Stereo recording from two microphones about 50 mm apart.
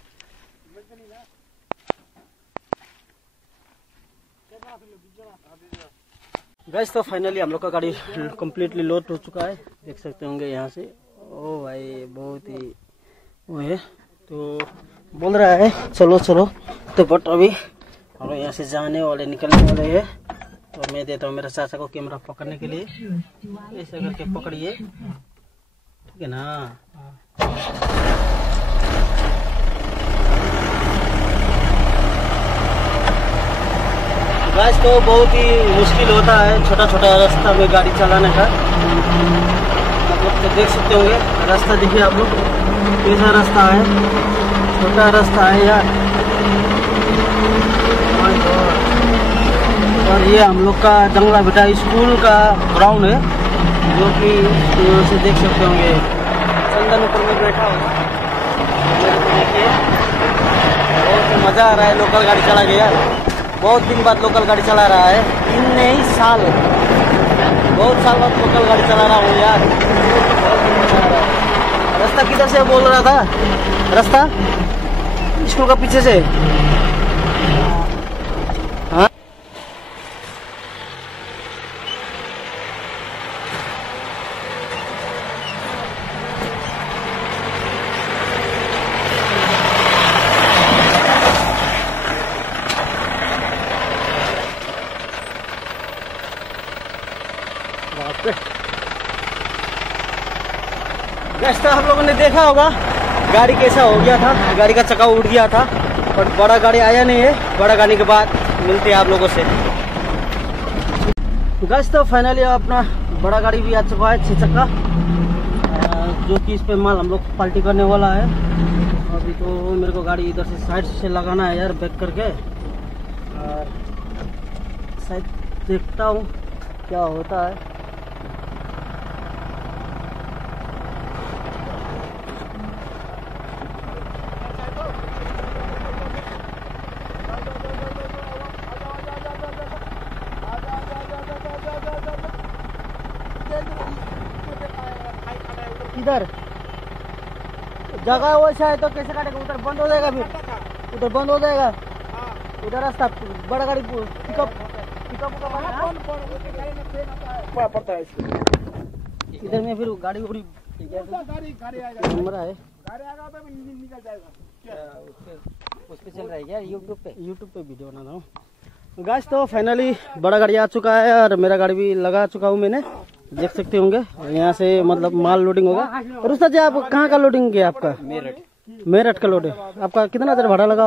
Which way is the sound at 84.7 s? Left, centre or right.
Left.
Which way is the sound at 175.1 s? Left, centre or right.
Centre.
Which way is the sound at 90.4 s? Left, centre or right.
Left.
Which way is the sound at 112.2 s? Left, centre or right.
Centre.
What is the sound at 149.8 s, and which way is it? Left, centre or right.
Speech, right.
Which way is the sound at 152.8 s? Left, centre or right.
Right.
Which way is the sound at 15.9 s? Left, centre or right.
Centre.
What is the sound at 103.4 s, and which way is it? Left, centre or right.
Speech, left.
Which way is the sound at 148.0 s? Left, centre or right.
Right.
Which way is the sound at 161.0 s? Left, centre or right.
Centre.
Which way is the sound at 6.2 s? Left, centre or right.
Centre.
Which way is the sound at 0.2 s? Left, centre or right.
Left.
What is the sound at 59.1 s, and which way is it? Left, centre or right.
Vehicle, left.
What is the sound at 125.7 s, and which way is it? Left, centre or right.
Speech, centre.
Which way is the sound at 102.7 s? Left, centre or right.
Left.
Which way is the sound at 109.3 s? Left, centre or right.
Left.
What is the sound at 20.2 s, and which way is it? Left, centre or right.
Cash register, left.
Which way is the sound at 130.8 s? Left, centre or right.
Left.